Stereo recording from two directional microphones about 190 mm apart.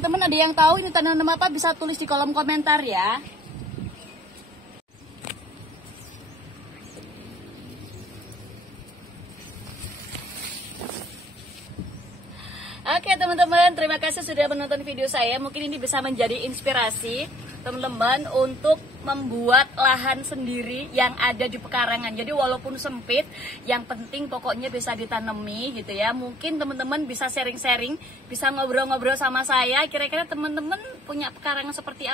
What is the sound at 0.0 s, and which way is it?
A woman's voice, 15° right (ahead or behind).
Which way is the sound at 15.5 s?
30° right (ahead or behind).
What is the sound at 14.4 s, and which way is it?
A woman's voice, 5° right (ahead or behind).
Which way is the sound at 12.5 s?
Centre (ahead or behind).